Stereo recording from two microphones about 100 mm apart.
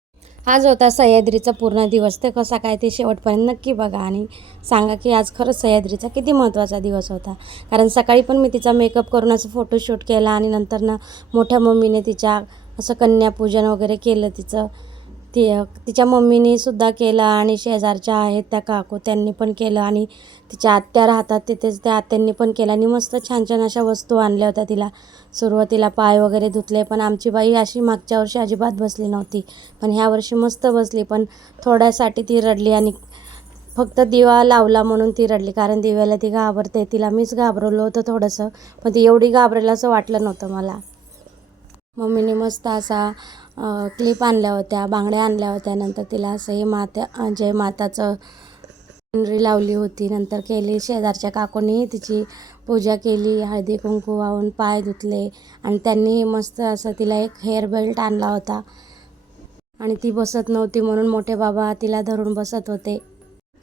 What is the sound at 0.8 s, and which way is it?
A woman's voice, 90° right.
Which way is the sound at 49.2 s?
40° right (ahead or behind).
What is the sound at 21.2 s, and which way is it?
A woman's voice, 45° right (ahead or behind).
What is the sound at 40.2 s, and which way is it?
A woman's voice, 25° right (ahead or behind).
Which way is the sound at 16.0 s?
35° right (ahead or behind).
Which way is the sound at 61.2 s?
30° right (ahead or behind).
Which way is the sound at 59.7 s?
30° right (ahead or behind).